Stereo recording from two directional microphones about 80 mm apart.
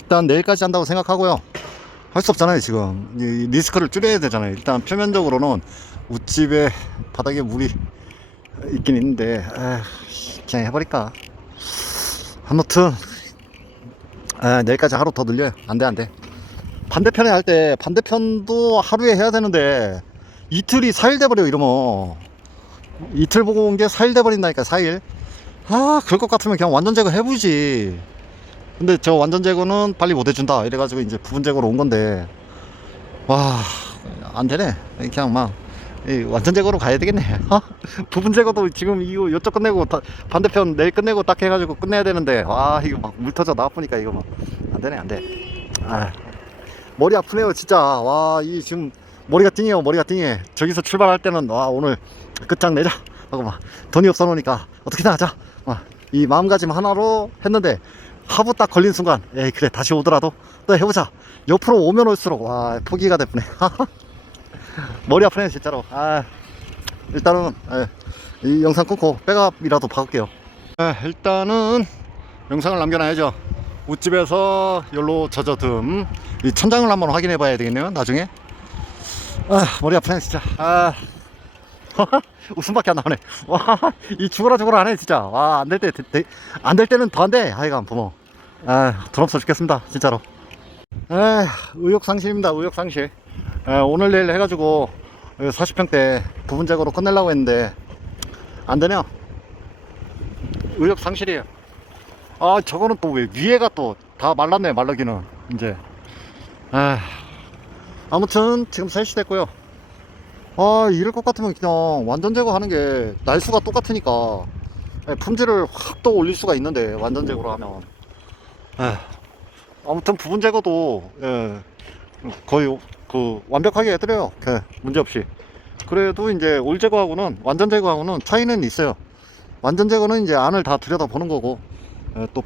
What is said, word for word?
일단 내일까지 한다고 생각하고요. 할 수 없잖아요. 지금 이 리스크를 줄여야 되잖아요. 일단 표면적으로는 웃집에 바닥에 물이 있긴 있는데 에이, 그냥 해버릴까. 아무튼 에, 내일까지 하루 더 늘려요. 안돼 안돼. 반대편에 할 때 반대편도 하루에 해야 되는데 이틀이 사 일 돼버려. 이러면 이틀 보고 온 게 사 일 돼버린다니까. 사 일. 아 그럴 것 같으면 그냥 완전 제거 해보지. 근데 저 완전 제거는 빨리 못 해준다 이래가지고 이제 부분 제거로 온 건데, 와 안되네. 그냥 막 완전 제거로 가야 되겠네. 어? 부분 제거도 지금 이거 요쪽 끝내고 다, 반대편 내일 끝내고 딱 해가지고 끝내야 되는데, 와 이거 막 물 터져 나와보니까 이거 막 안되네 안돼. 아 머리 아프네요 진짜. 와 이 지금 머리가 띵해요. 머리가 띵해. 저기서 출발할 때는 와 오늘 끝장 내자 하고 막 돈이 없어 놓으니까 어떻게든 하자 막 이 마음가짐 하나로 했는데, 하부 딱 걸린 순간 에이 그래 다시 오더라도 또 해보자. 옆으로 오면 올수록 와 포기가 됐네. 머리 아프네 진짜로. 아 일단은 에, 이 영상 끊고 백업이라도 박을게요. 에, 일단은 영상을 남겨놔야죠. 웃집에서 열로 젖어든 이 천장을 한번 확인해 봐야 되겠네요 나중에. 아 머리 아프네 진짜. 아 웃음밖에 안 나오네. 와 이 죽어라 죽어라 하네 진짜. 와 안 될 때 안 될 때는 더 안 돼. 하여간 부모 아 돈 없어 죽겠습니다 진짜로. 아 의욕상실입니다. 의욕상실. 아, 오늘 내일 해가지고 사십 평대 부분 제거로 끝내려고 했는데 안 되네요. 의욕상실이에요. 아 저거는 또 왜 위에가 또 다 말랐네. 말라기는 이제. 아 아무튼 지금 세 시 됐고요. 아 이럴 것 같으면 그냥 완전 제거하는 게 날수가 똑같으니까 품질을 확 또 올릴 수가 있는데, 완전 제거로 하면. 에, 아무튼 부분 제거도 예, 거의 그 완벽하게 해드려요. 예, 문제없이. 그래도 이제 올 제거하고는 완전 제거하고는 차이는 있어요. 완전 제거는 이제 안을 다 들여다 보는 거고, 예, 또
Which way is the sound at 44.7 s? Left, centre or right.
Right.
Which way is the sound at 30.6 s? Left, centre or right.
Left.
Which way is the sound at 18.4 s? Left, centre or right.
Left.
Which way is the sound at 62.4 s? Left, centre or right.
Left.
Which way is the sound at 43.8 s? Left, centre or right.
Right.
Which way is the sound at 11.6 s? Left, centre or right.
Left.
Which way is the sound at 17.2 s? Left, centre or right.
Left.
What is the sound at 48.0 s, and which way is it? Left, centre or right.
Speech, left.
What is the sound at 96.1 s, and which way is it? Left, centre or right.
Speech, left.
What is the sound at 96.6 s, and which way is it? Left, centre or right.
Speech, left.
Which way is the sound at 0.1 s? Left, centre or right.
Left.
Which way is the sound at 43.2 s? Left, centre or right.
Right.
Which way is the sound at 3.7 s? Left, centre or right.
Left.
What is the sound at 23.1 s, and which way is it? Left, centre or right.
Speech, left.